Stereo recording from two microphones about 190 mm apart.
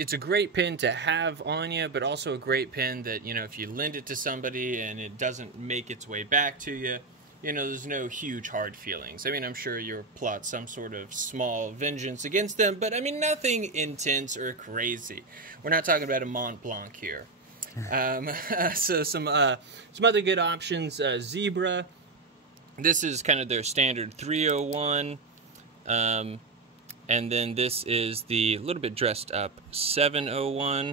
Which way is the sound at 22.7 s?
45° right (ahead or behind).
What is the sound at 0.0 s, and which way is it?
Speech, 55° right (ahead or behind).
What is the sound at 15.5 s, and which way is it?
A man's voice, 50° right (ahead or behind).